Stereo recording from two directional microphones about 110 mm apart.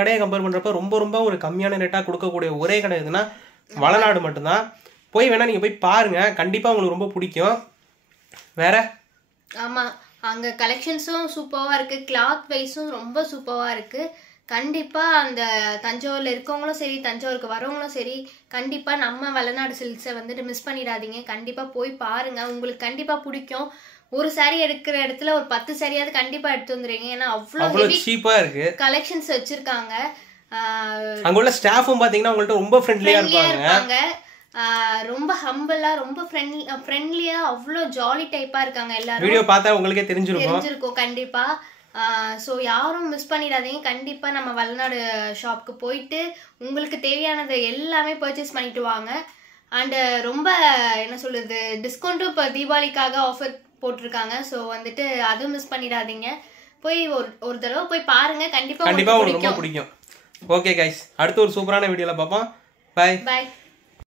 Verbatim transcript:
கடையை கம்பேர் பண்ணுறப்ப ரொம்ப ரொம்ப ஒரு கம்மியான ரேட்டாக கொடுக்கக்கூடிய ஒரே கடை எதுனா வளநாடு மட்டும்தான். போய் வேணா நீங்கள் போய் பாருங்கள், கண்டிப்பாக உங்களுக்கு ரொம்ப பிடிக்கும். வேற ஆமாம், அங்கே கலெக்ஷன்ஸும் சூப்பராக இருக்குது, கிளாத் வைஸும் ரொம்ப சூப்பராக இருக்குது. கண்டிப்பாக அந்த தஞ்சாவூரில் இருக்கவங்களும் சரி, தஞ்சாவூருக்கு வரவங்களும் சரி, கண்டிப்பாக நம்ம வளநாடு சில்க்ஸை வந்துட்டு மிஸ் பண்ணிடாதீங்க. கண்டிப்பாக போய் பாருங்கள், உங்களுக்கு கண்டிப்பாக பிடிக்கும். ஒரு சாரி எடுக்கிற இடத்துல ஒரு பத்து சாரியாவது கண்டிப்பாக எடுத்து வந்துடுவீங்க. ஏன்னா அவ்வளோ சீப்பாக இருக்கு கலெக்ஷன்ஸ் வச்சுருக்காங்க. அங்கே உள்ள ஸ்டாஃபும் பார்த்தீங்கன்னா உங்கள்கிட்ட ரொம்ப ஃப்ரெண்ட்லியாக இருப்பாங்க, ரொம்ப ஹம்பிளா, ரொம்ப ஃப்ரெண்ட்லி ஃப்ரெண்ட்லியா, அவ்வளோ ஜாலி டைப்பா இருக்காங்க. எல்லாரும் வீடியோ பார்த்தா உங்களுக்கே தெரிஞ்சிருக்கும் தெரிஞ்சிருக்கும் கண்டிப்பா. ஸோ யாரும் மிஸ் பண்ணிடாதீங்க. கண்டிப்பா நம்ம வளநாடு ஷாப்க்கு போயிட்டு உங்களுக்கு தேவையானதை எல்லாமே பர்ச்சேஸ் பண்ணிட்டு வாங்க. அண்ட் ரொம்ப என்ன சொல்றது, டிஸ்கவுண்ட்டும் இப்போ தீபாவளிக்காக ஆஃபர் போட்டிருக்காங்க. ஸோ வந்துட்டு அதுவும் மிஸ் பண்ணிடாதீங்க. போய் ஒரு ஒரு தடவை போய் பாருங்க, கண்டிப்பா கண்டிப்பா உங்களுக்கு ரொம்ப பிடிக்கும். ஓகே கைஸ், அடுத்த ஒரு சூப்பரான வீடியோல பார்ப்போம். By by.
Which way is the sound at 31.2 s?
Centre (ahead or behind).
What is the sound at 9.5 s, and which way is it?
A woman's voice, 35° left (ahead or behind).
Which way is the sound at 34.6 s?
30° left (ahead or behind).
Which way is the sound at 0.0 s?
Centre (ahead or behind).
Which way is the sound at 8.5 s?
Centre (ahead or behind).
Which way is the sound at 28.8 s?
30° left (ahead or behind).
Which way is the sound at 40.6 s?
30° left (ahead or behind).